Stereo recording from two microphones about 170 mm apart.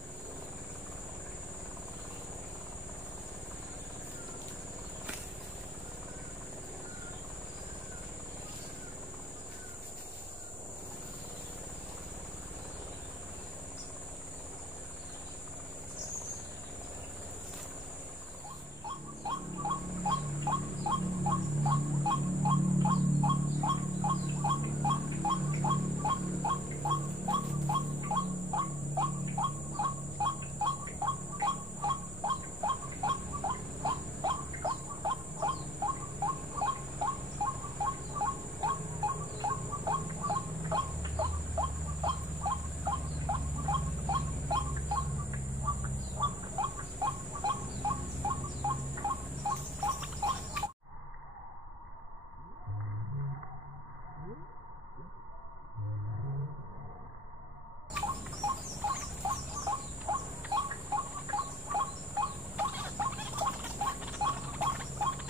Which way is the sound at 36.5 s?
25° right (ahead or behind).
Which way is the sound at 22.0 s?
25° right (ahead or behind).